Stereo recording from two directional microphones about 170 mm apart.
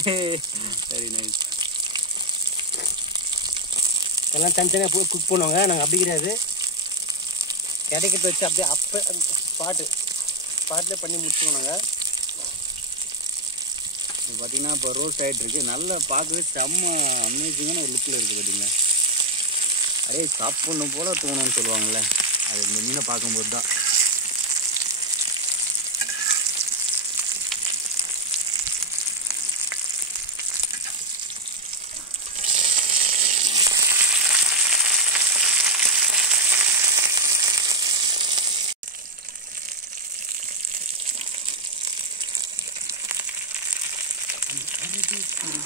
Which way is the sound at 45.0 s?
10° right (ahead or behind).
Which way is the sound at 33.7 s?
15° right (ahead or behind).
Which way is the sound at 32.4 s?
40° right (ahead or behind).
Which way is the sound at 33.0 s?
55° right (ahead or behind).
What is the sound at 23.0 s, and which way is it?
Speech, 30° right (ahead or behind).